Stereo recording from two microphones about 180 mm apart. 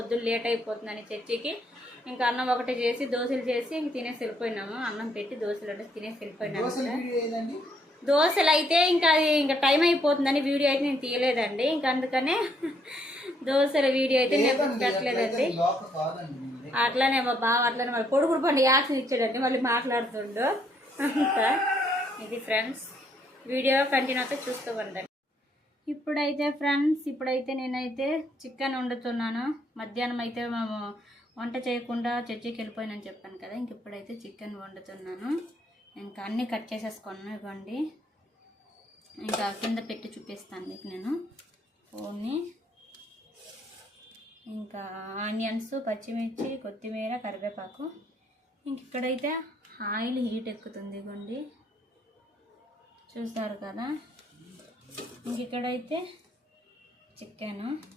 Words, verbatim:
పొద్దున్న లేట్ అయిపోతుందని చర్చికి ఇంకా అన్నం ఒకటి చేసి దోశలు చేసి ఇంక తినేసి వెళ్ళిపోయినాము. అన్నం పెట్టి దోశలు అంటే తినేసి వెళ్ళిపోయినాము. దోశలు అయితే ఇంకా అది ఇంకా టైం అయిపోతుందని వీడియో అయితే నేను తీయలేదండి. ఇంకా అందుకనే దోశల వీడియో అయితే నేను పెట్టలేదండి. అట్లానే మా బావ అట్లనే మళ్ళీ పొడుగుడు పండు యాక్షన్ ఇచ్చాడండి, మళ్ళీ మాట్లాడుతుండు అంతా. ఇది ఫ్రెండ్స్ వీడియో కంటిన్యూ అయితే చూస్తూ ఉండండి. ఇప్పుడైతే ఫ్రెండ్స్ ఇప్పుడైతే నేనైతే చికెన్ వండుతున్నాను. మధ్యాహ్నం అయితే మేము వంట చేయకుండా చర్చికి వెళ్ళిపోయినని చెప్పాను కదా, ఇంక ఇప్పుడైతే చికెన్ వండుతున్నాను. ఇంకా అన్నీ కట్ చేసేసుకున్నాను ఇవ్వండి. ఇంకా కింద పెట్టి చూపిస్తాను మీకు నేను ఫోన్ని. ఇంకా ఆనియన్స్, పచ్చిమిర్చి, కొత్తిమీర, కరివేపాకు. ఇంక ఇక్కడైతే ఆయిల్ హీట్ ఎక్కుతుంది ఇవ్వండి, చూస్తారు కదా. ఇంక ఇక్కడైతే చికెను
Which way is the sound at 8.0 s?
5° right (ahead or behind).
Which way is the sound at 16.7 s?
5° right (ahead or behind).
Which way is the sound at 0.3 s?
5° right (ahead or behind).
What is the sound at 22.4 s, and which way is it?
A woman's voice, 10° right (ahead or behind).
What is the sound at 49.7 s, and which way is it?
A woman's voice, 55° right (ahead or behind).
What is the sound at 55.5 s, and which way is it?
A woman's voice, 30° right (ahead or behind).